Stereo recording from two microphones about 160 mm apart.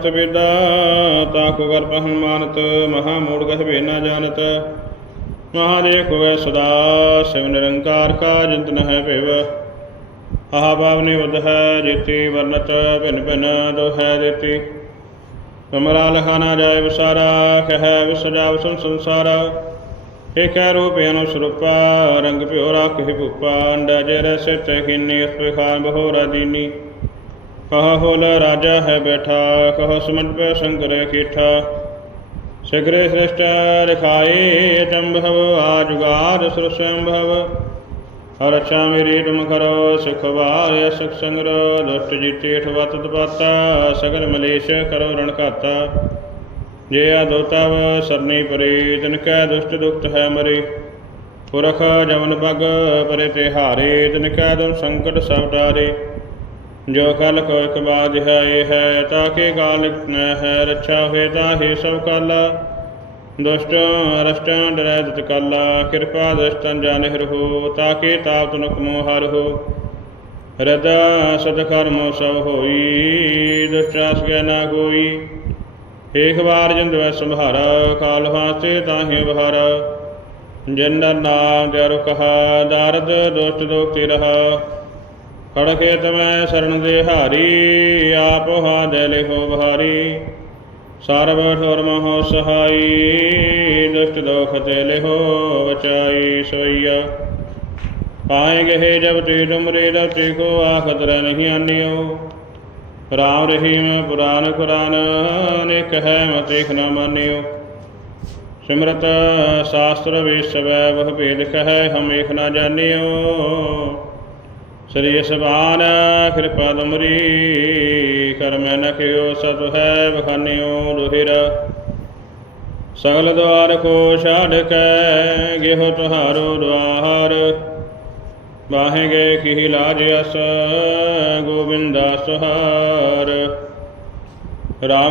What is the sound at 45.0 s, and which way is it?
Mantra, 35° right (ahead or behind).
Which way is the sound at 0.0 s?
35° right (ahead or behind).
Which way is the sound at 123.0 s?
35° right (ahead or behind).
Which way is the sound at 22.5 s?
35° right (ahead or behind).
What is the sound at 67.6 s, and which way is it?
Mantra, 35° right (ahead or behind).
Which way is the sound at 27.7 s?
35° right (ahead or behind).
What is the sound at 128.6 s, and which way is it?
Mantra, 40° right (ahead or behind).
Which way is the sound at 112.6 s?
35° right (ahead or behind).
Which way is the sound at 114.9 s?
35° right (ahead or behind).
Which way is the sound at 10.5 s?
35° right (ahead or behind).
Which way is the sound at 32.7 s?
35° right (ahead or behind).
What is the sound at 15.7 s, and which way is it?
Mantra, 30° right (ahead or behind).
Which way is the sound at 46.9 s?
35° right (ahead or behind).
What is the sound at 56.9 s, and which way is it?
Mantra, 35° right (ahead or behind).